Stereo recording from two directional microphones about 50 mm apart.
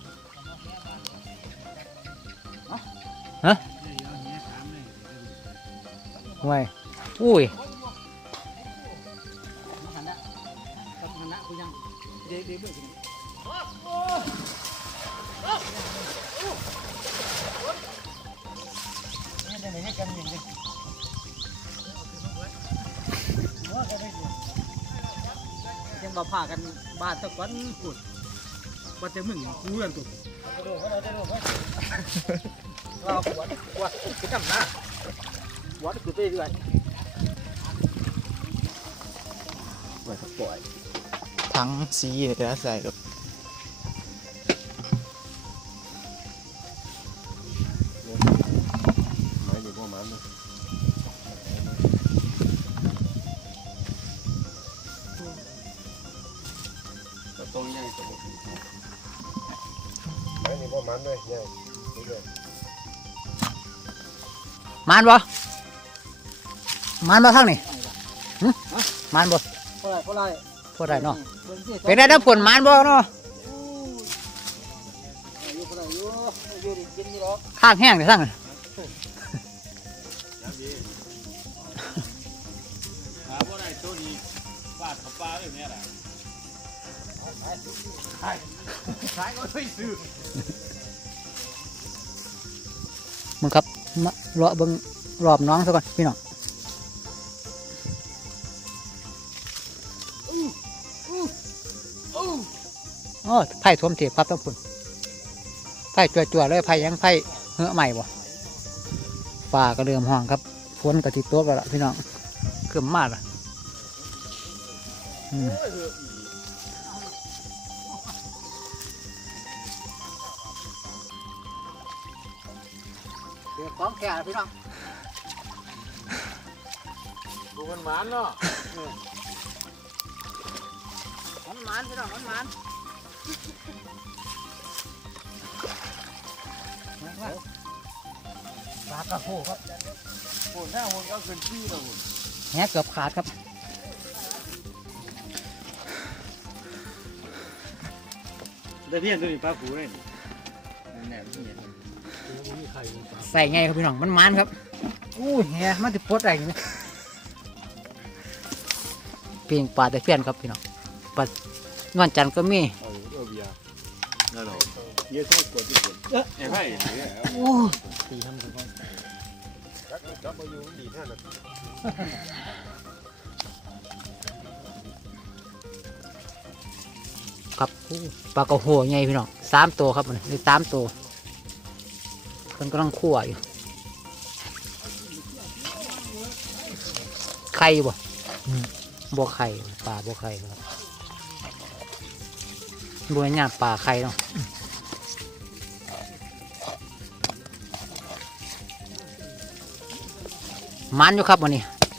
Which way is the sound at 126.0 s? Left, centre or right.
Centre.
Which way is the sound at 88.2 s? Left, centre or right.
Right.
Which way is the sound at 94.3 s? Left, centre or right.
Centre.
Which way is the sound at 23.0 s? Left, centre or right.
Right.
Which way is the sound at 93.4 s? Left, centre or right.
Centre.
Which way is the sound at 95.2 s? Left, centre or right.
Left.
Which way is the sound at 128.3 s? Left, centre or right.
Centre.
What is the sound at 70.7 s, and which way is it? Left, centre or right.
Speech, centre.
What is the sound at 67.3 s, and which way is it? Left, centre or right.
Speech, left.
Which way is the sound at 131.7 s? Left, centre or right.
Centre.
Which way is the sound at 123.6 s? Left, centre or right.
Centre.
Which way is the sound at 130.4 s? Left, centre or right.
Centre.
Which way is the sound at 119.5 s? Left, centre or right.
Centre.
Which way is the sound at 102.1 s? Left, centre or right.
Centre.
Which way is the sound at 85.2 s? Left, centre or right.
Centre.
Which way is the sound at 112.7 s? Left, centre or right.
Centre.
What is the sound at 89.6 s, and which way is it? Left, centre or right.
Chopping, right.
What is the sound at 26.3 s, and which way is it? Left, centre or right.
Speech, centre.